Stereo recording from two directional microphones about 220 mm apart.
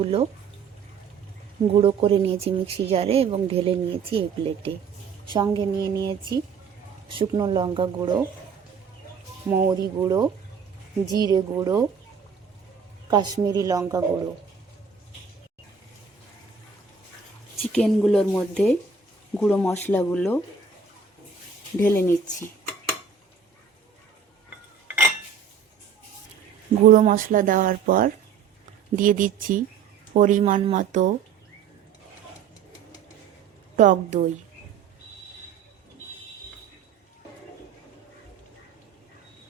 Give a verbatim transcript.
গুলো গুঁড়ো করে নিয়েছি মিক্সি জারে এবং ঢেলে নিয়েছি এই প্লেটে। সঙ্গে নিয়ে নিয়েছি শুকনো লঙ্কা গুঁড়ো, মৌরি গুঁড়ো, জিরে গুঁড়ো, কাশ্মীরি লঙ্কা গুঁড়ো। চিকেনগুলোর মধ্যে গুঁড়ো মশলাগুলো ঢেলে নিচ্ছি। গুঁড়ো মশলা দেওয়ার পর দিয়ে দিচ্ছি পরিমাণ মতো টক দই।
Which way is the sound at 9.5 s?
15° right (ahead or behind).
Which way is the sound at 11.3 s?
15° right (ahead or behind).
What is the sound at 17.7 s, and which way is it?
A woman's voice, centre (ahead or behind).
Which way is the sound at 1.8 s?
25° right (ahead or behind).